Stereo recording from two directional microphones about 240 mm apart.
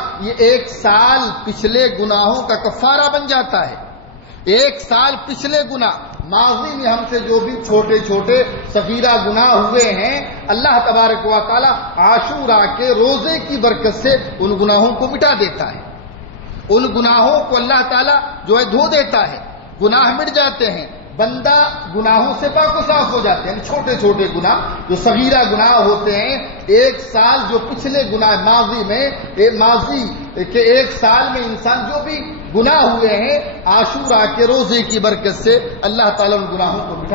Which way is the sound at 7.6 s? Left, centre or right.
Left.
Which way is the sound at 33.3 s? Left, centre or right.
Left.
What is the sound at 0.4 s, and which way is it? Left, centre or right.
A man's voice, left.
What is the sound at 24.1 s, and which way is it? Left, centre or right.
A man's voice, left.